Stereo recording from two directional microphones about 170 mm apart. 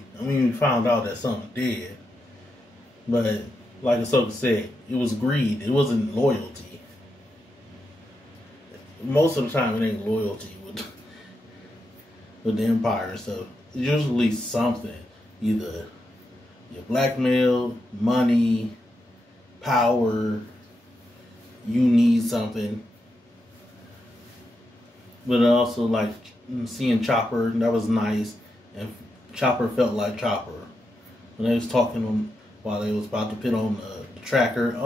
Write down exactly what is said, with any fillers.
I mean, we found out that son was dead. But like Ahsoka said, it was greed. It wasn't loyalty. Most of the time, it ain't loyalty with, with the Empire and stuff. It's usually something. Either you're blackmailed, money, power, you need something. But also, like, seeing Chopper, that was nice. And Chopper felt like Chopper. When they was talking to him while they was about to put on the, the tracker.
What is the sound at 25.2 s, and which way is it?
Speech, centre (ahead or behind).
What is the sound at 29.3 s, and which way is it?
Speech, 5° right (ahead or behind).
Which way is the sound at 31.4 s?
Centre (ahead or behind).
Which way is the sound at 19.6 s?
Centre (ahead or behind).